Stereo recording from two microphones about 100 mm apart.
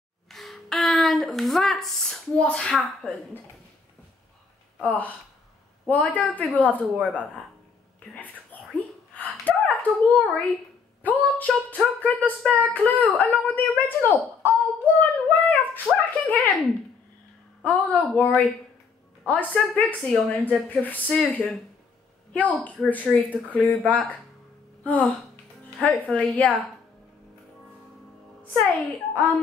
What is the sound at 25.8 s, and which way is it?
A woman's voice, 15° left (ahead or behind).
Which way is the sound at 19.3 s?
15° left (ahead or behind).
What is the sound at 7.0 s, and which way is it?
Speech, 10° right (ahead or behind).